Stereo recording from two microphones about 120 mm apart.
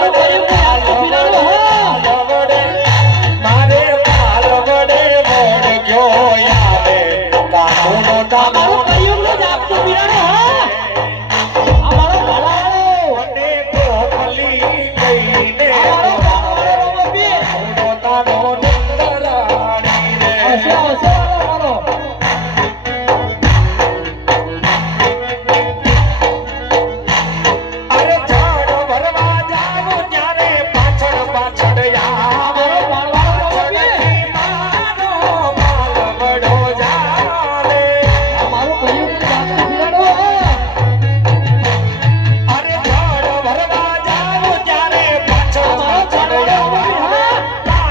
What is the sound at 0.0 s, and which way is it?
Music, 35° right (ahead or behind).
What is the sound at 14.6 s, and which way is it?
Music, 25° right (ahead or behind).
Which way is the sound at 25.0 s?
35° right (ahead or behind).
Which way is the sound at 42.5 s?
35° right (ahead or behind).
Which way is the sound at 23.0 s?
30° right (ahead or behind).